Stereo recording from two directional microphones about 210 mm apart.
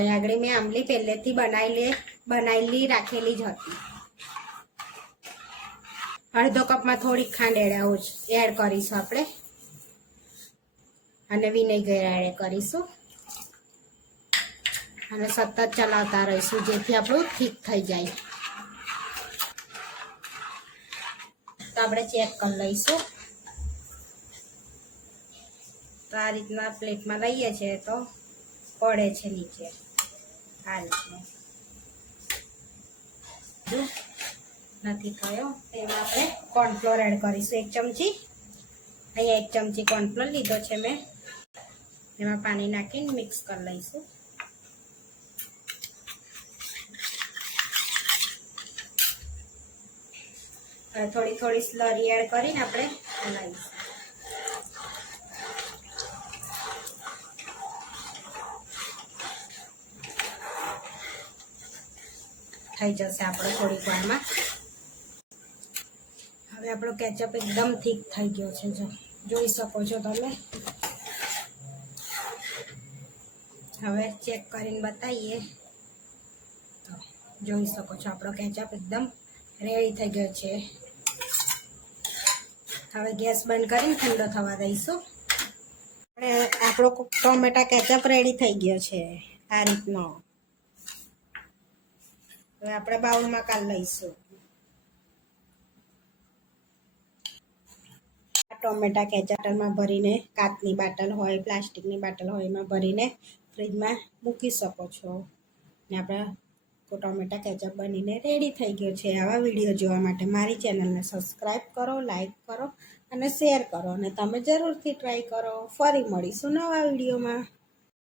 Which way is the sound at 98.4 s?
20° right (ahead or behind).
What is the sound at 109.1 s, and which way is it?
A woman's voice, 40° right (ahead or behind).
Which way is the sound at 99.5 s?
40° right (ahead or behind).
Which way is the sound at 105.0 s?
45° right (ahead or behind).